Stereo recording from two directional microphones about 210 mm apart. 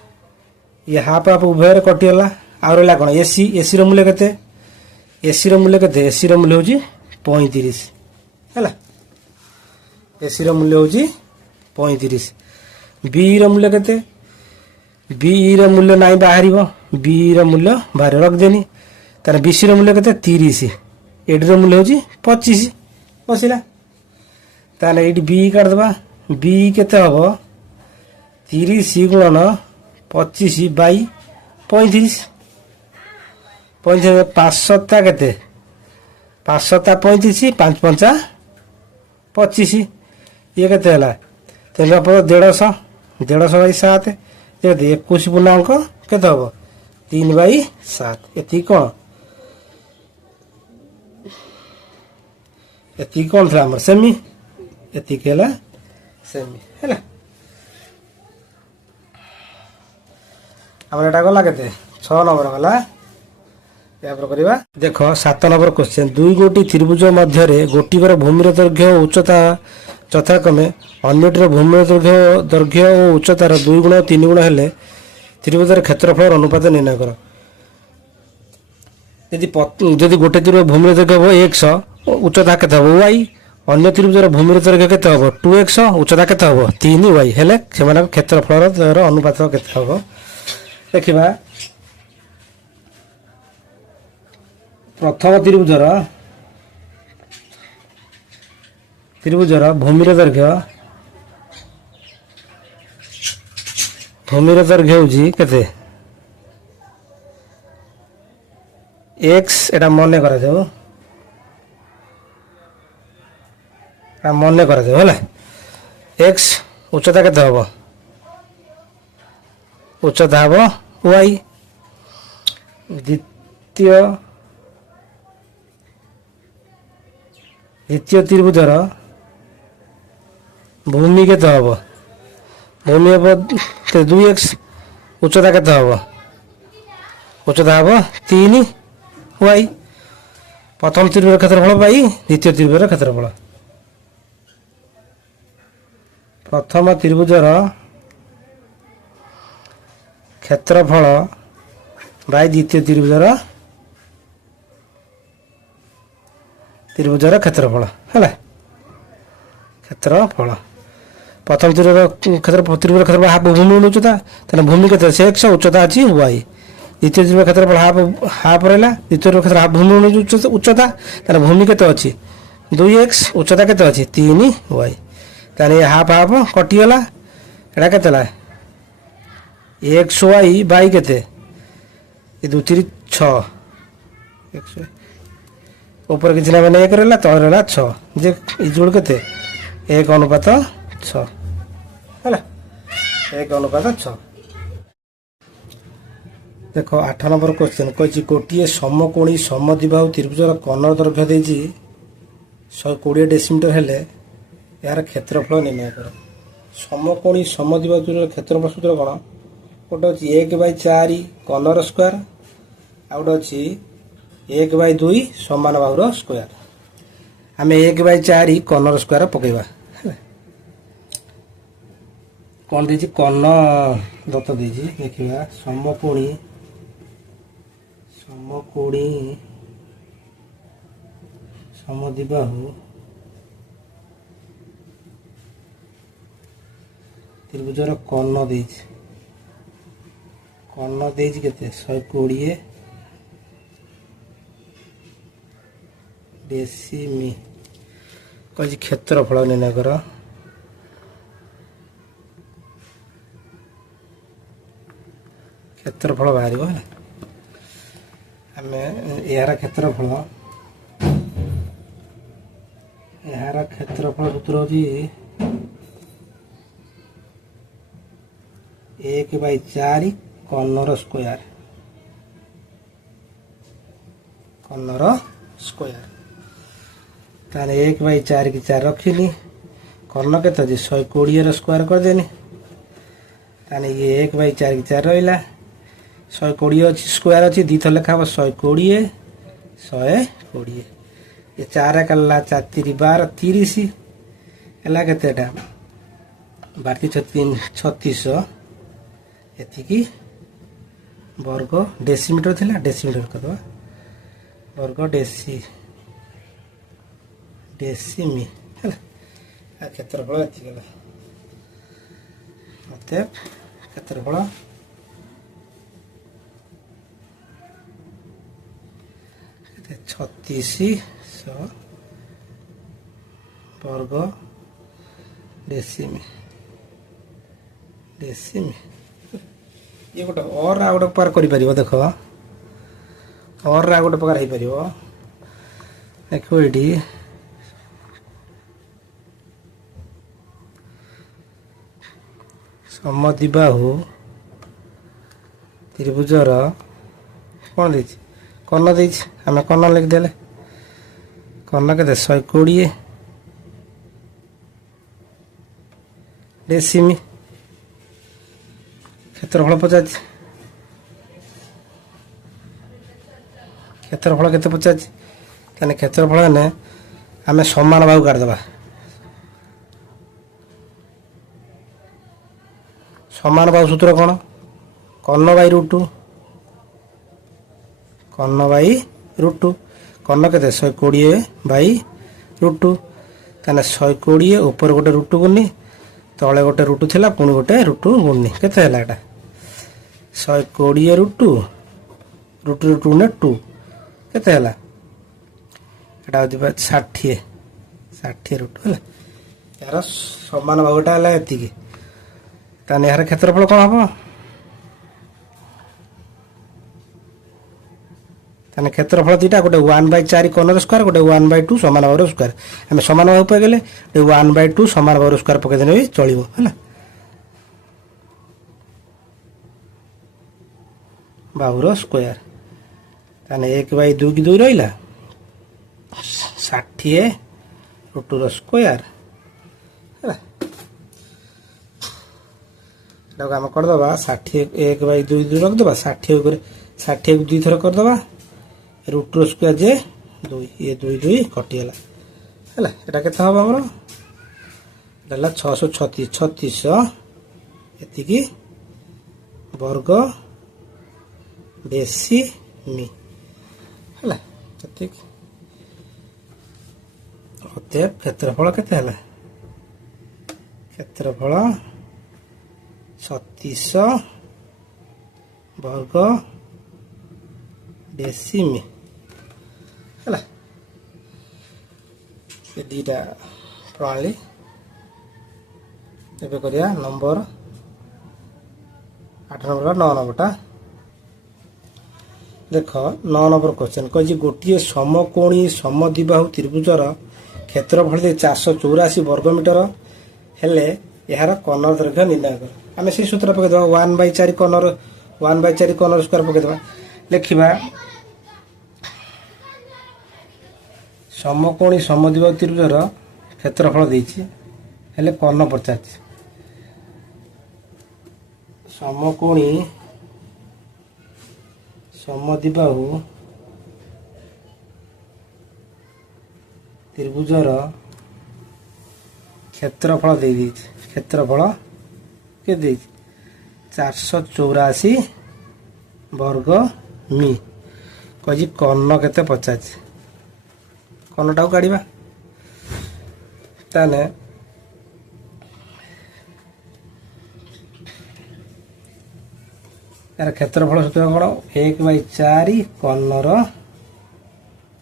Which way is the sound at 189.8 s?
45° right (ahead or behind).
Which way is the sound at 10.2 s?
20° right (ahead or behind).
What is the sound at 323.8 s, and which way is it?
Speech, 45° right (ahead or behind).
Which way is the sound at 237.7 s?
45° right (ahead or behind).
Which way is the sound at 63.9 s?
10° right (ahead or behind).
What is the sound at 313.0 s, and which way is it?
Speech, 50° right (ahead or behind).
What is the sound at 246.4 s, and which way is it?
Speech, 50° right (ahead or behind).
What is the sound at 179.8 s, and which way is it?
Speech, 45° right (ahead or behind).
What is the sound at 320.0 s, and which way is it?
Speech, 50° right (ahead or behind).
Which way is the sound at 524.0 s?
50° right (ahead or behind).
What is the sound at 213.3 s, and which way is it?
Speech, 25° right (ahead or behind).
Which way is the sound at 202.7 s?
35° right (ahead or behind).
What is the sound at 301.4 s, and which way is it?
Speech, 50° right (ahead or behind).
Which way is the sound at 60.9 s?
20° right (ahead or behind).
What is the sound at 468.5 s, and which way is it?
Speech, 35° right (ahead or behind).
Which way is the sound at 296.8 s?
50° right (ahead or behind).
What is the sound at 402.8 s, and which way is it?
Speech, 45° right (ahead or behind).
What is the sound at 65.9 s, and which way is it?
Speech, 40° right (ahead or behind).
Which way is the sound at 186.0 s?
50° right (ahead or behind).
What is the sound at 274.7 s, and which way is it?
Speech, 50° right (ahead or behind).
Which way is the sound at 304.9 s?
50° right (ahead or behind).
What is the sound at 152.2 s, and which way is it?
Speech, 50° right (ahead or behind).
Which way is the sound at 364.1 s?
50° right (ahead or behind).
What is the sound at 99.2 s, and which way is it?
Speech, 55° right (ahead or behind).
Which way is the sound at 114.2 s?
55° right (ahead or behind).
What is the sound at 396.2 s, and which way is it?
Speech, 45° right (ahead or behind).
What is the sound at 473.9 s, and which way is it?
Speech, 20° right (ahead or behind).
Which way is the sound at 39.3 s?
40° right (ahead or behind).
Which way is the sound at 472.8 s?
30° right (ahead or behind).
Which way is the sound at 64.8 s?
50° right (ahead or behind).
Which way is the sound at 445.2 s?
25° right (ahead or behind).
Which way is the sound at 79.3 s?
40° right (ahead or behind).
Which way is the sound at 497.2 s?
55° right (ahead or behind).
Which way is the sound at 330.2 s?
35° right (ahead or behind).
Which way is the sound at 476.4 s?
25° right (ahead or behind).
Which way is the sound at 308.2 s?
50° right (ahead or behind).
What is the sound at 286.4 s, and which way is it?
Speech, 50° right (ahead or behind).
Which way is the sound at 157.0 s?
50° right (ahead or behind).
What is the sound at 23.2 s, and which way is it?
A woman's voice, 15° right (ahead or behind).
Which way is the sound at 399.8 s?
25° right (ahead or behind).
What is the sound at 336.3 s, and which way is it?
Speech, 50° right (ahead or behind).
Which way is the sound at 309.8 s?
30° right (ahead or behind).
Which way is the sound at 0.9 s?
35° right (ahead or behind).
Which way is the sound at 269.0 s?
45° right (ahead or behind).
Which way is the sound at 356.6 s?
50° right (ahead or behind).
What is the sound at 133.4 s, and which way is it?
Speech, 55° right (ahead or behind).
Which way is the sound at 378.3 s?
50° right (ahead or behind).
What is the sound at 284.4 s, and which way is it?
Speech, 50° right (ahead or behind).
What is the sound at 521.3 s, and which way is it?
Speech, 55° right (ahead or behind).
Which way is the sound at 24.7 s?
45° right (ahead or behind).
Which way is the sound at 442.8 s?
20° right (ahead or behind).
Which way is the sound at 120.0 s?
55° right (ahead or behind).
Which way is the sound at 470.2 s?
20° right (ahead or behind).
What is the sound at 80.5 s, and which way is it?
A man's voice, 60° right (ahead or behind).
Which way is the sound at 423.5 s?
40° right (ahead or behind).